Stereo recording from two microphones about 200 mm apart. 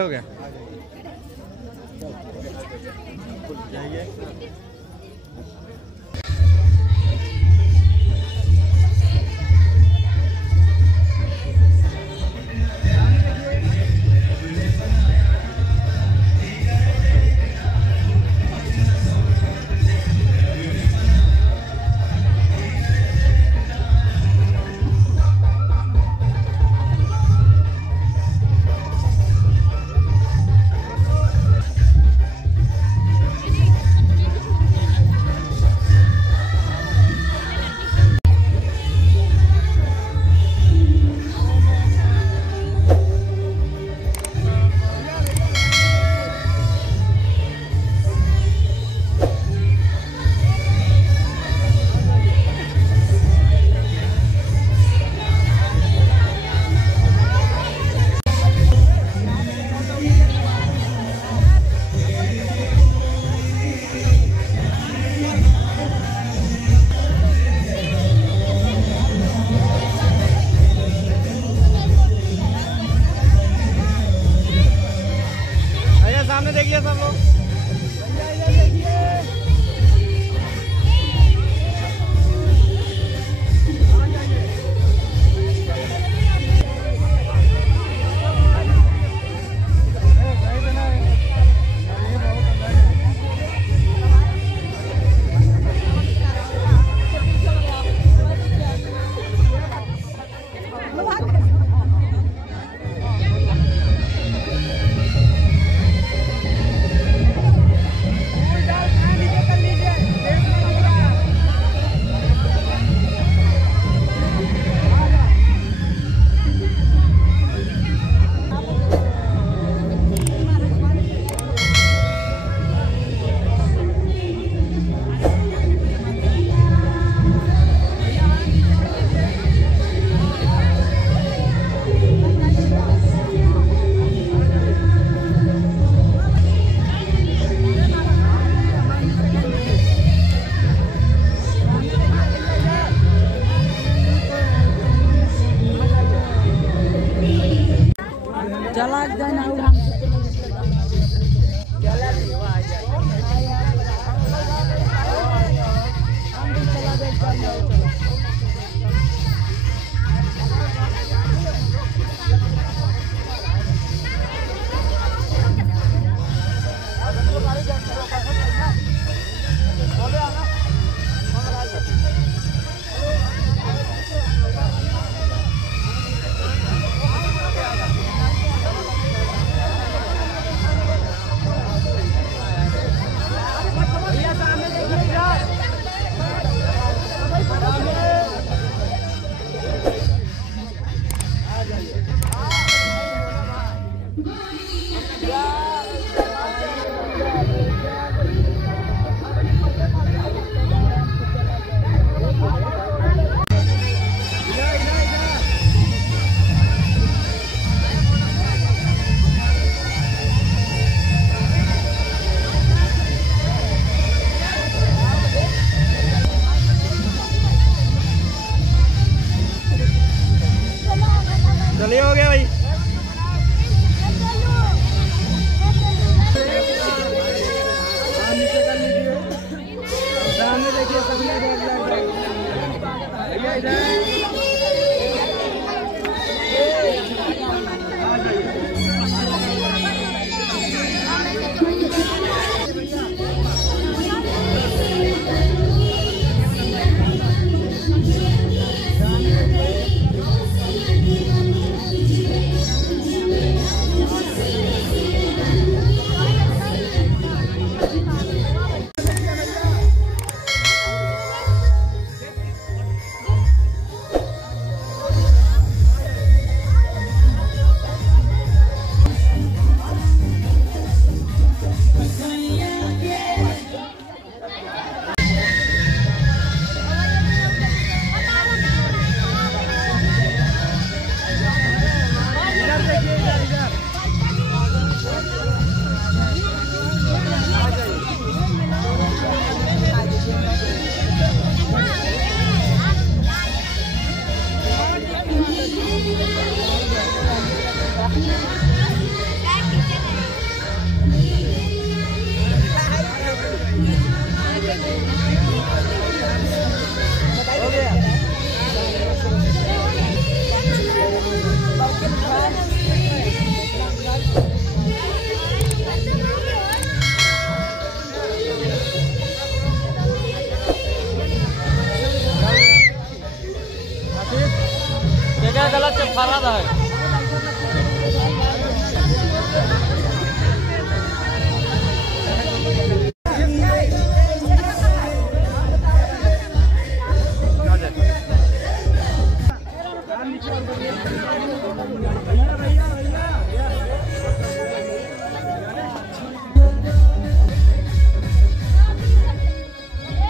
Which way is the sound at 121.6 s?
Centre (ahead or behind).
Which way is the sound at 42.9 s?
Centre (ahead or behind).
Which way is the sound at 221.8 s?
40° right (ahead or behind).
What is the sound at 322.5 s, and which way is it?
Music, 40° left (ahead or behind).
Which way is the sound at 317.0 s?
Centre (ahead or behind).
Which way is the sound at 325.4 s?
Centre (ahead or behind).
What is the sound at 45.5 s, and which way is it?
Train, centre (ahead or behind).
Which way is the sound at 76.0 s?
35° right (ahead or behind).